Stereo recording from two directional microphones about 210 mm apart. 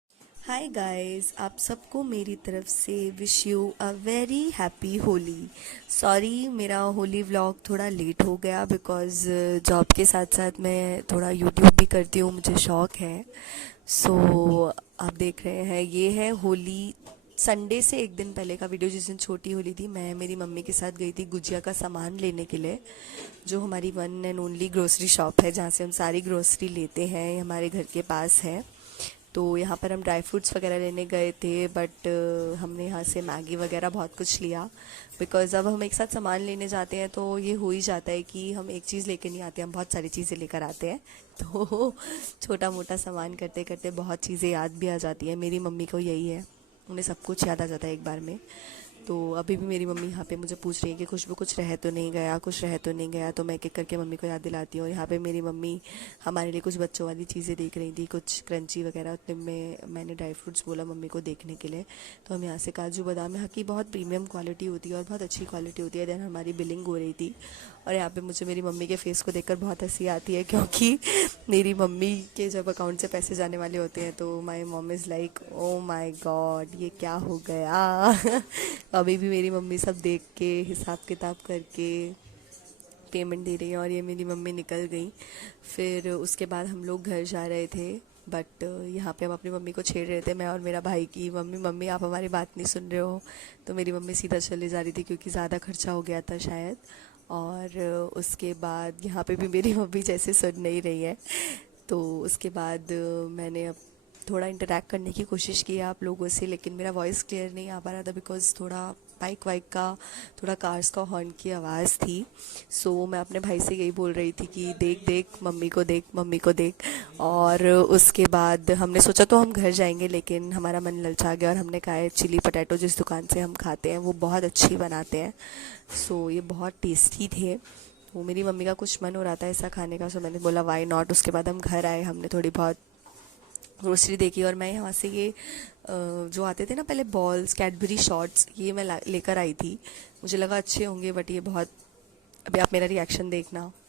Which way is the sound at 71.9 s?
40° right (ahead or behind).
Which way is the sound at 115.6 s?
45° right (ahead or behind).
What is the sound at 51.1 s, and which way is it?
Speech, 35° right (ahead or behind).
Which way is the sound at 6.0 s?
40° right (ahead or behind).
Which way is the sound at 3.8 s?
40° right (ahead or behind).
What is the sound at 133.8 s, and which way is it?
Speech, 45° right (ahead or behind).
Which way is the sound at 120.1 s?
50° right (ahead or behind).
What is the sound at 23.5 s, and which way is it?
A woman's voice, 40° right (ahead or behind).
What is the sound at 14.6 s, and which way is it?
Speech, 50° right (ahead or behind).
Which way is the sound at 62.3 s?
40° right (ahead or behind).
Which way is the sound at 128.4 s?
40° right (ahead or behind).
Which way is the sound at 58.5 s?
40° right (ahead or behind).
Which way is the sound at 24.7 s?
45° right (ahead or behind).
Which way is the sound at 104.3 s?
45° right (ahead or behind).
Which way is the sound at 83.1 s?
45° right (ahead or behind).